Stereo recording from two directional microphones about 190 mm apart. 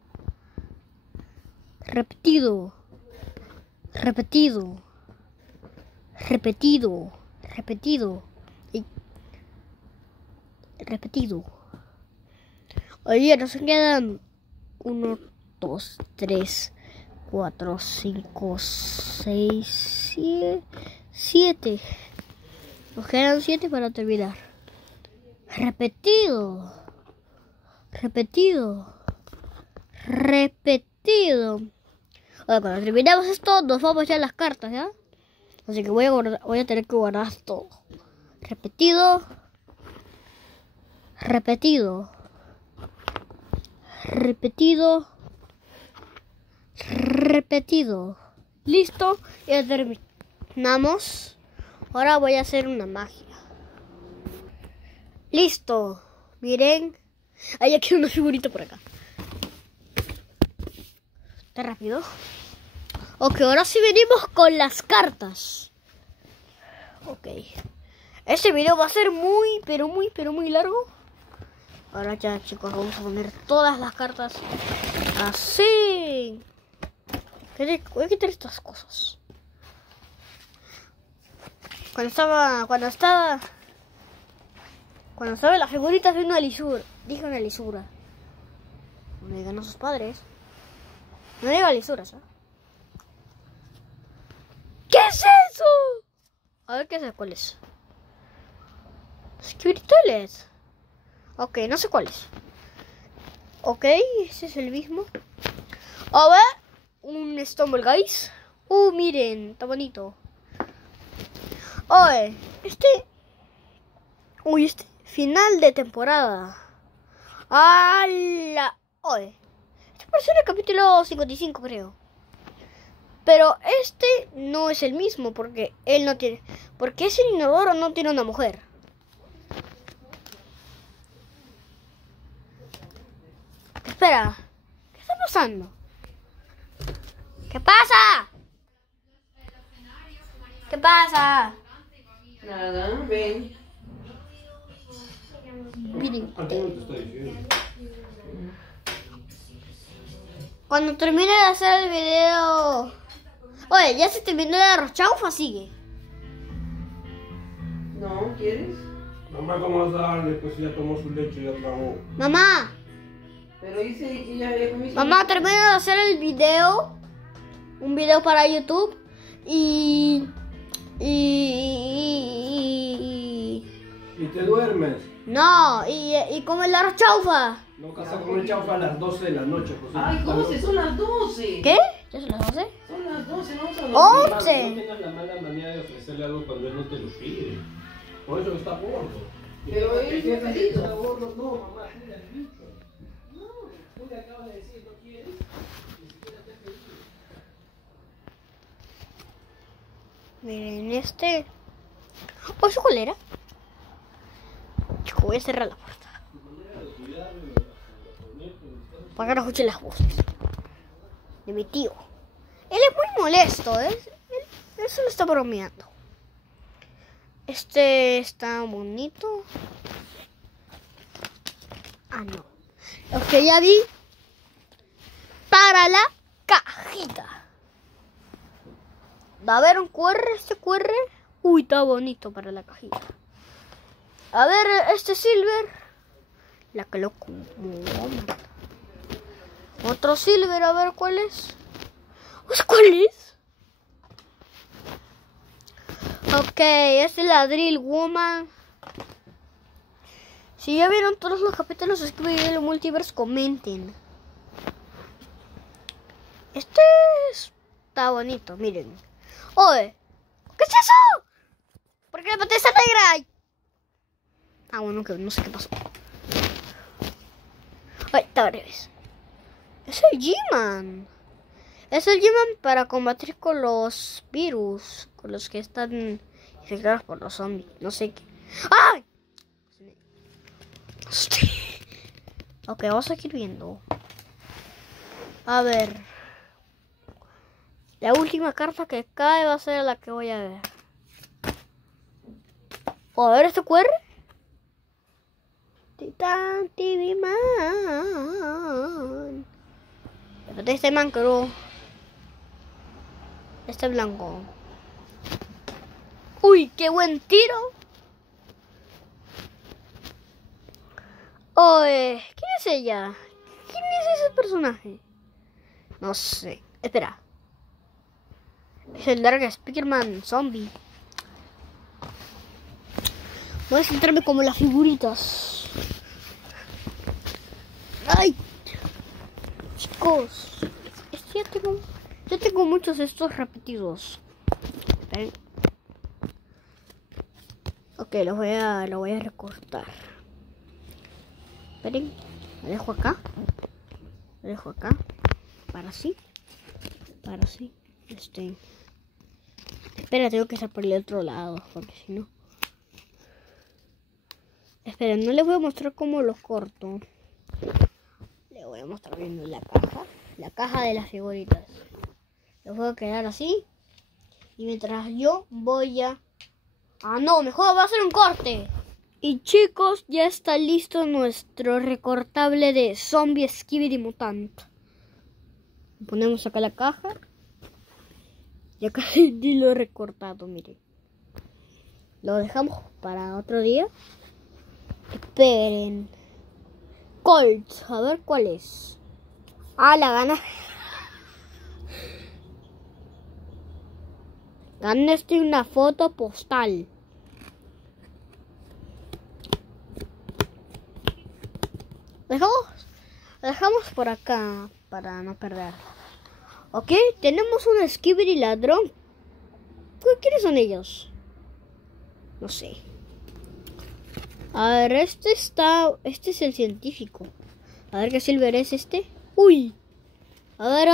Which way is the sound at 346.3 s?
15° right (ahead or behind).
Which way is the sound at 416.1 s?
40° right (ahead or behind).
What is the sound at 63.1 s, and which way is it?
Speech, 5° left (ahead or behind).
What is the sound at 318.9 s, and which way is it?
A woman's voice, centre (ahead or behind).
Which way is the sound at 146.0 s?
15° left (ahead or behind).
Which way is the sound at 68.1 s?
Centre (ahead or behind).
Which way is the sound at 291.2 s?
55° right (ahead or behind).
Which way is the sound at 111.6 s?
5° left (ahead or behind).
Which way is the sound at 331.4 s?
5° right (ahead or behind).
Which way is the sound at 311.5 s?
5° left (ahead or behind).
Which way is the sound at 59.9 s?
55° right (ahead or behind).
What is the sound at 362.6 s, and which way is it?
A woman's voice, centre (ahead or behind).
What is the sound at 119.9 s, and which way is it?
A woman's voice, 5° left (ahead or behind).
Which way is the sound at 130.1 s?
25° right (ahead or behind).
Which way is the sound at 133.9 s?
10° left (ahead or behind).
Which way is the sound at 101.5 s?
5° left (ahead or behind).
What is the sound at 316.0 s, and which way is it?
A woman's voice, centre (ahead or behind).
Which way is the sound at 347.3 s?
5° right (ahead or behind).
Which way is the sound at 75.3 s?
10° left (ahead or behind).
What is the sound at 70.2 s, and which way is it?
A woman's voice, 10° left (ahead or behind).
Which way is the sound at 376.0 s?
20° right (ahead or behind).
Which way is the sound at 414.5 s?
5° right (ahead or behind).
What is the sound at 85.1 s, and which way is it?
A woman's voice, 10° left (ahead or behind).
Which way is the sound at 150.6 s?
5° right (ahead or behind).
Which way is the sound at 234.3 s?
10° left (ahead or behind).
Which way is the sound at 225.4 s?
Centre (ahead or behind).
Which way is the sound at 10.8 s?
5° left (ahead or behind).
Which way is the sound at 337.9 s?
5° right (ahead or behind).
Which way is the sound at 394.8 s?
5° right (ahead or behind).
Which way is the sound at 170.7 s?
5° right (ahead or behind).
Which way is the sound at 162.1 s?
5° right (ahead or behind).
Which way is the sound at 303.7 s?
Centre (ahead or behind).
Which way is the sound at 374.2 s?
Centre (ahead or behind).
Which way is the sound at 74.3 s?
30° right (ahead or behind).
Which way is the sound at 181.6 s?
5° right (ahead or behind).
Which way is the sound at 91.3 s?
10° left (ahead or behind).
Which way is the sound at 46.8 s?
Centre (ahead or behind).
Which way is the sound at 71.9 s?
10° left (ahead or behind).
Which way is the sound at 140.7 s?
10° right (ahead or behind).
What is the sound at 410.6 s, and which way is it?
A woman's voice, 40° right (ahead or behind).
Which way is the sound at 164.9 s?
Centre (ahead or behind).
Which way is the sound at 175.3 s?
5° right (ahead or behind).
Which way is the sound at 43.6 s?
10° left (ahead or behind).